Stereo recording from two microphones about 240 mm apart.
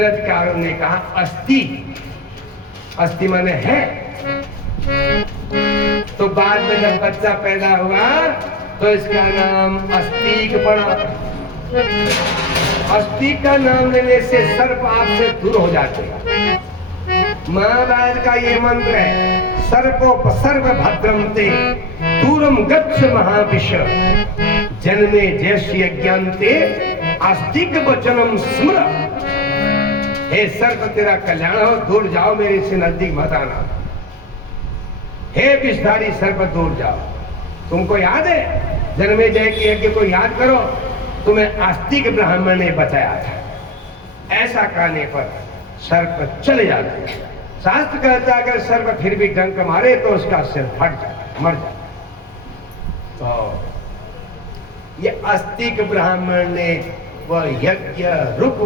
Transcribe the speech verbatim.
कारों ने कहा अस्थि, अस्थि माने है। तो बाद में जब बच्चा पैदा हुआ तो इसका नाम अस्तिक पड़ा। अस्तिक का नाम लेने से सर्प आपसे दूर हो जाते हैं। महाभारत का ये मंत्र है, सर्पोपसर्ग भद्रम ते दूरम गच्छ महाविष जन्मे जैस्य ज्ञानते आस्तिक वचनम स्मर। हे सर्प तेरा कल्याण हो, दूर जाओ, मेरे से नजदीक मत आना। हे विषधारी सर्प दूर जाओ। तुमको याद है जन्मे जय के यज्ञ को याद करो, तुम्हें आस्तिक ब्राह्मण ने बताया था। ऐसा कहने पर सर्प चले जाते। शास्त्र कहता है अगर सर्प फिर भी डंक मारे तो उसका सिर फट जाता, मर जाता। तो ये आस्तिक ब्राह्मण ने वह यज्ञ रुक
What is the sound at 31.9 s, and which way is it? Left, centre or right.
Music, left.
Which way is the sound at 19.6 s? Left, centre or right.
Left.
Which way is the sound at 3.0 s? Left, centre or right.
Left.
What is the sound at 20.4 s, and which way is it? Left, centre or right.
Music, left.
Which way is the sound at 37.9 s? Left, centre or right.
Left.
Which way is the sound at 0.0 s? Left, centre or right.
Left.